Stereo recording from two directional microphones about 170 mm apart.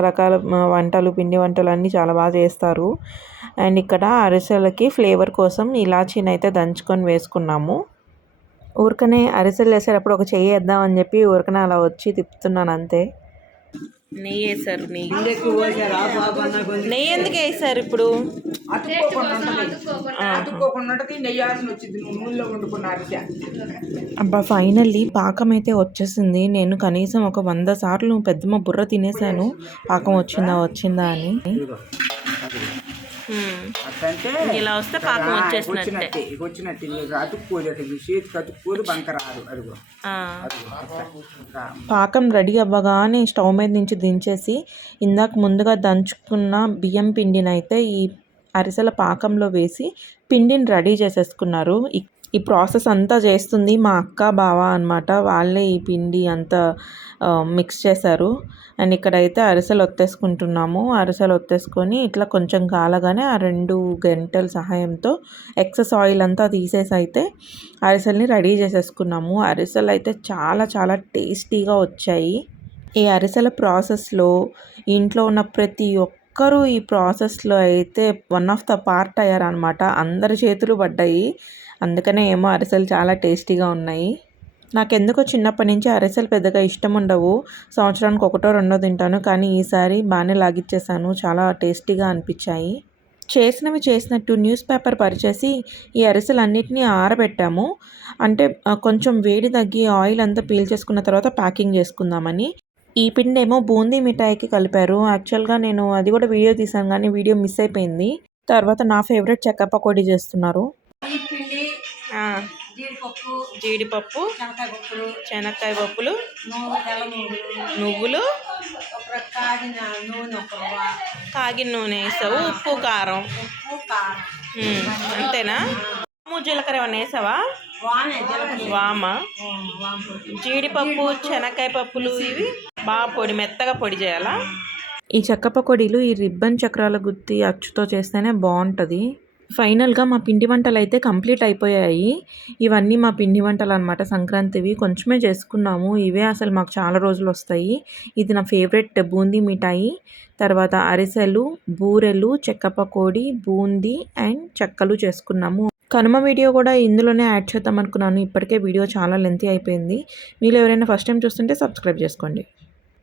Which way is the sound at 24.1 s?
20° right (ahead or behind).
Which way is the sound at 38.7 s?
5° left (ahead or behind).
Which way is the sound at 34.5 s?
5° left (ahead or behind).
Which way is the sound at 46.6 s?
15° right (ahead or behind).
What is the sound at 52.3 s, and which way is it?
A woman's voice, 25° right (ahead or behind).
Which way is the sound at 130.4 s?
5° right (ahead or behind).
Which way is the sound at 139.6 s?
30° right (ahead or behind).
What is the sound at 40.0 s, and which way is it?
A woman's voice, 5° left (ahead or behind).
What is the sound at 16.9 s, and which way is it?
A woman's voice, centre (ahead or behind).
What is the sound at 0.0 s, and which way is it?
A woman's voice, 15° right (ahead or behind).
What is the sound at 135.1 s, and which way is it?
Speech, 20° right (ahead or behind).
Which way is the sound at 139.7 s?
25° right (ahead or behind).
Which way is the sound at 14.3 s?
5° left (ahead or behind).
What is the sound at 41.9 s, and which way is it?
A woman's voice, 25° right (ahead or behind).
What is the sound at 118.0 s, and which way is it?
Speech, centre (ahead or behind).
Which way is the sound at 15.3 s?
35° left (ahead or behind).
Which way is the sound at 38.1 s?
10° right (ahead or behind).